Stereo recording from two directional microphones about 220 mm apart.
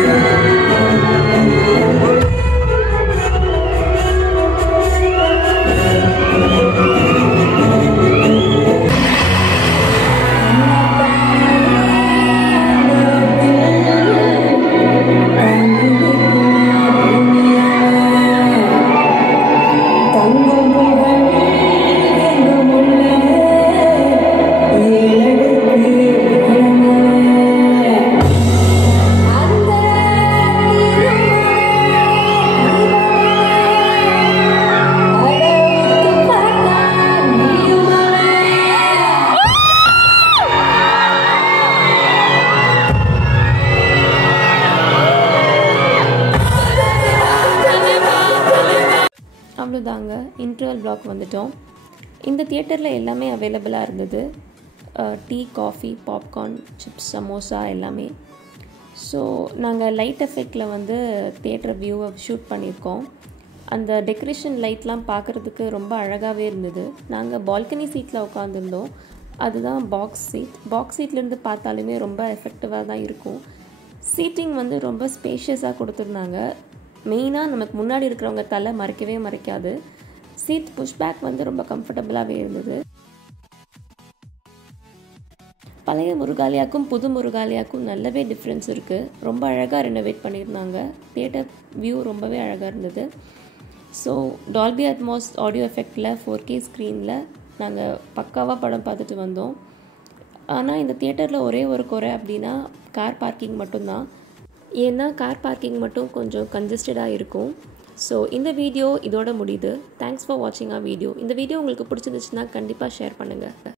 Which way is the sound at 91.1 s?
25° right (ahead or behind).